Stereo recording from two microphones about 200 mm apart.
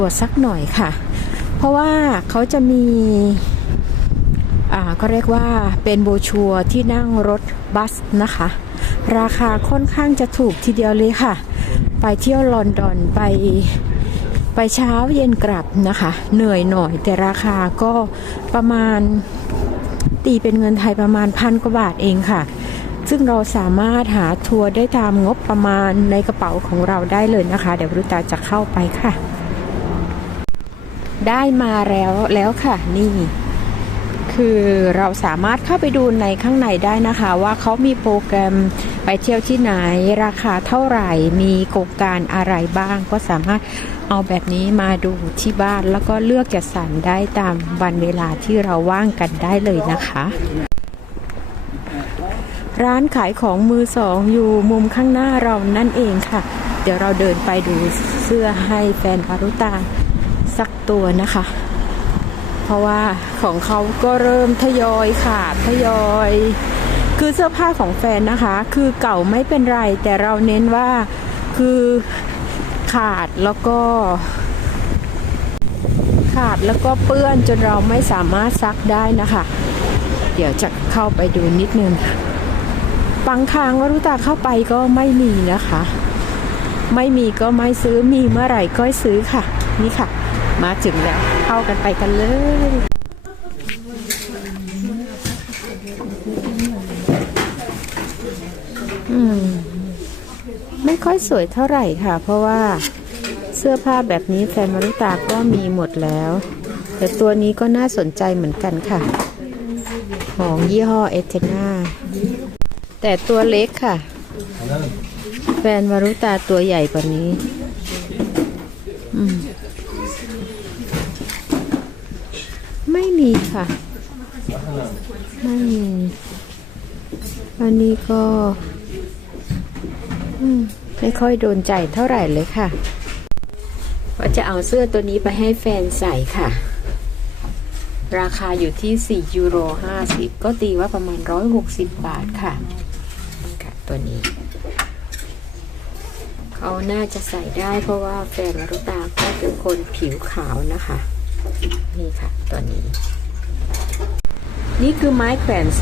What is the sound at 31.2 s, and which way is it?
Speech, 5° left (ahead or behind).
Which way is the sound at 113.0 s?
5° left (ahead or behind).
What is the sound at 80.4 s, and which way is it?
Speech, 20° left (ahead or behind).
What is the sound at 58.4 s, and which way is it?
Speech, 15° left (ahead or behind).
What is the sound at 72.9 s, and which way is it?
Speech, 15° left (ahead or behind).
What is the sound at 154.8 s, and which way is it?
A woman's voice, 5° left (ahead or behind).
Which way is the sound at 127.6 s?
15° left (ahead or behind).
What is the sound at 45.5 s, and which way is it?
Speech, centre (ahead or behind).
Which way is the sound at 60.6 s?
10° left (ahead or behind).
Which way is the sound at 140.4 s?
Centre (ahead or behind).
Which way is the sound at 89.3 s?
15° left (ahead or behind).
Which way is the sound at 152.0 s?
5° left (ahead or behind).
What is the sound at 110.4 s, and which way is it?
A woman's voice, 5° left (ahead or behind).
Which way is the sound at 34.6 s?
Centre (ahead or behind).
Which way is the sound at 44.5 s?
5° left (ahead or behind).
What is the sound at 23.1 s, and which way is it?
Speech, 15° left (ahead or behind).